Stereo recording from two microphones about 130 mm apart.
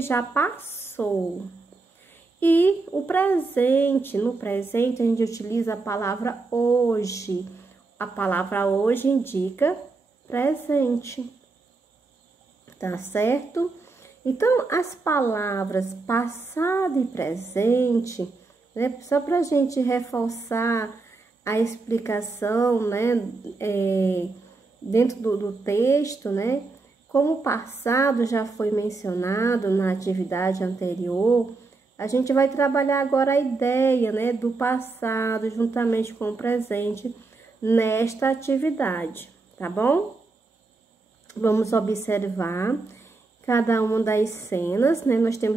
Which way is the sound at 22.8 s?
20° left (ahead or behind).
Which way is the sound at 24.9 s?
20° left (ahead or behind).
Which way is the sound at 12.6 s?
20° left (ahead or behind).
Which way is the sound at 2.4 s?
15° left (ahead or behind).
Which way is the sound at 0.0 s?
20° left (ahead or behind).